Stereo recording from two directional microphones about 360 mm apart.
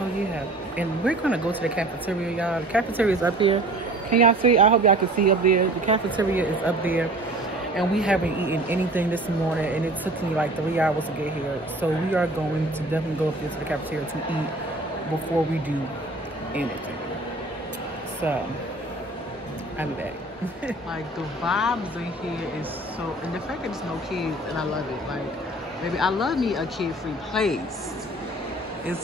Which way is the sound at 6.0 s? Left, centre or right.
Centre.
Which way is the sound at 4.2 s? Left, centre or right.
Right.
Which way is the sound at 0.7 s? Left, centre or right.
Centre.